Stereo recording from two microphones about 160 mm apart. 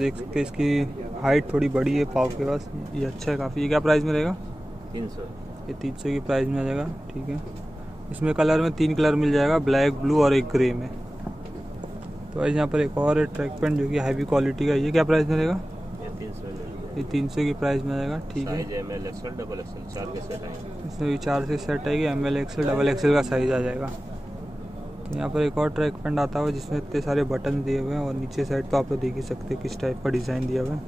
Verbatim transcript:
देख सकते हैं इसकी हाइट थोड़ी बड़ी है पाव के पास, ये अच्छा है काफ़ी। ये क्या प्राइस में रहेगा? तीन सौ। ये तीन सौ की प्राइस में आ जाएगा, ठीक है। इसमें कलर में तीन कलर मिल जाएगा, ब्लैक, ब्लू और एक ग्रे में। तो यहाँ पर एक और है ट्रैक पैंट जो कि हैवी क्वालिटी का, ये क्या प्राइस में रहेगा? ये तीन सौ की प्राइस में आएगा, ठीक है। इसमें भी चार से सेट आएगी, M L XL double XL का साइज आ जाएगा। तो यहाँ पर एक और ट्रैक पैंट आता हुआ जिसमें इतने सारे बटन दिए हुए हैं और नीचे साइड तो आप लोग देख ही सकते हैं किस टाइप का डिज़ाइन दिया हुआ है।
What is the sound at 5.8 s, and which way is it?
Speech, centre (ahead or behind).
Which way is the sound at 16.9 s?
Centre (ahead or behind).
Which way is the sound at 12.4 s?
5° right (ahead or behind).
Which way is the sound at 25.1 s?
5° right (ahead or behind).